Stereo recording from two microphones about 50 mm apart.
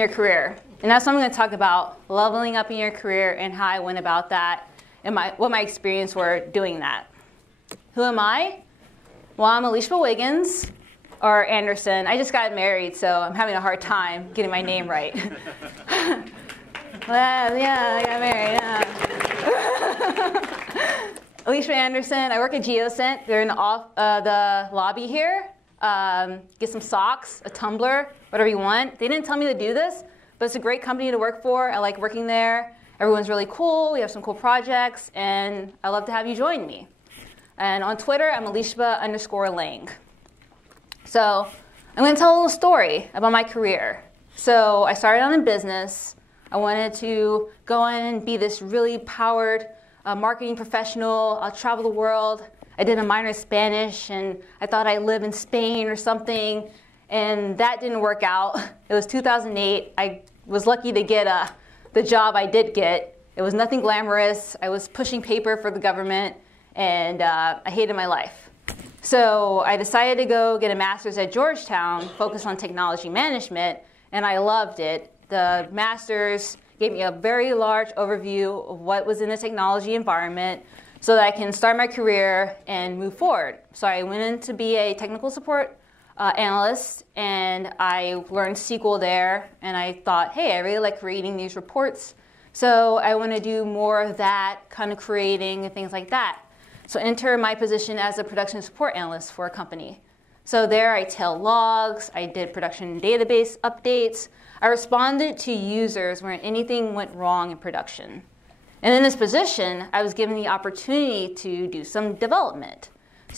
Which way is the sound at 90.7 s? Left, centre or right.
Left.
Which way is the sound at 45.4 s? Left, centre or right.
Left.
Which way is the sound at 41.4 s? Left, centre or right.
Left.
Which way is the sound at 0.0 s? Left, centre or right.
Left.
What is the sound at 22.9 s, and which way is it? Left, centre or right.
A woman's voice, left.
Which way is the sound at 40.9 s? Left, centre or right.
Left.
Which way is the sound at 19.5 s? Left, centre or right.
Left.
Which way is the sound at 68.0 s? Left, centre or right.
Left.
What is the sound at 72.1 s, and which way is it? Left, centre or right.
A woman's voice, left.